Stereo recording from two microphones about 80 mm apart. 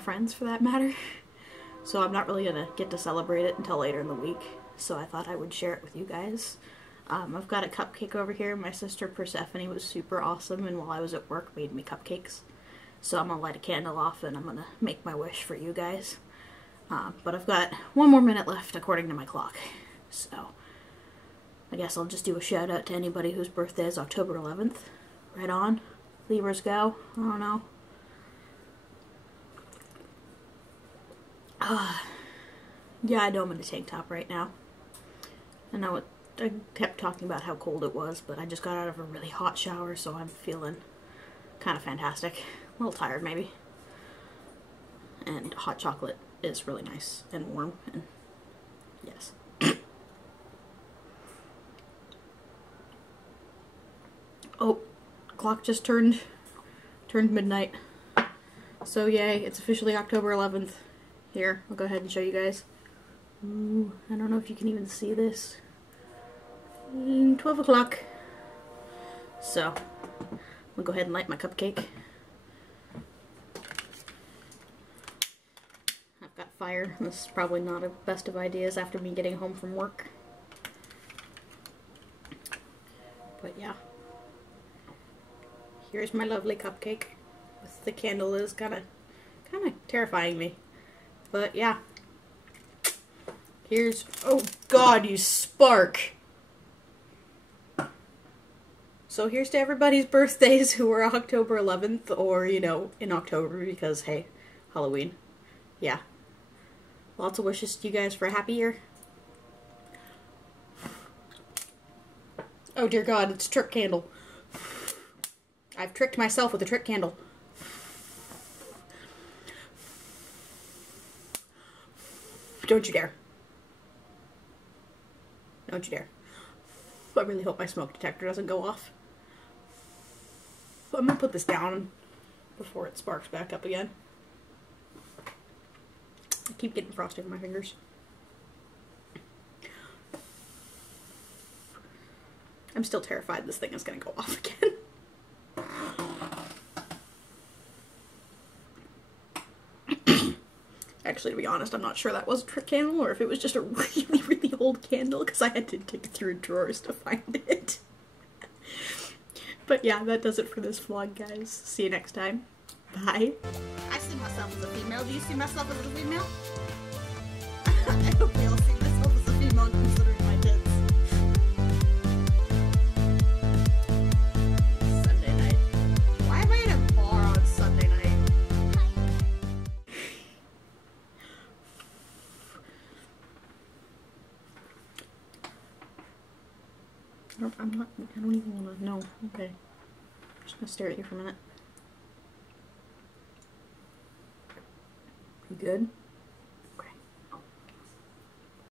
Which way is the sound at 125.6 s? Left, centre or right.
Centre.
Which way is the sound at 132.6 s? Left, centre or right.
Centre.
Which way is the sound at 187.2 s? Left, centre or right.
Centre.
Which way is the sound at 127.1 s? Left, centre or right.
Centre.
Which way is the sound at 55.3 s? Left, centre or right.
Centre.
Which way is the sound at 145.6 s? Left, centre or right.
Centre.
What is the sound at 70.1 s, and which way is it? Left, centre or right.
Speech, centre.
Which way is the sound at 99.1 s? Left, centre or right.
Centre.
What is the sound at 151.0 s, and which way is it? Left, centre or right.
Speech, centre.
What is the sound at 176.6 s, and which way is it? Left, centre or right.
Music, centre.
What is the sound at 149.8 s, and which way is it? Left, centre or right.
Cough, centre.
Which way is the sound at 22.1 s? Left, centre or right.
Centre.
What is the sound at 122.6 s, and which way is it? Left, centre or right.
Speech, centre.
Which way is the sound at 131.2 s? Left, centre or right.
Centre.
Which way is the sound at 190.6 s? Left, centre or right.
Centre.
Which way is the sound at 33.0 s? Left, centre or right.
Centre.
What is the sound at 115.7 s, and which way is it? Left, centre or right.
A woman's voice, centre.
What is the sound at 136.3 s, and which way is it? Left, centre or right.
Speech, centre.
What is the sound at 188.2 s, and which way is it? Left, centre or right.
Speech, centre.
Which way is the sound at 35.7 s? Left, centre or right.
Centre.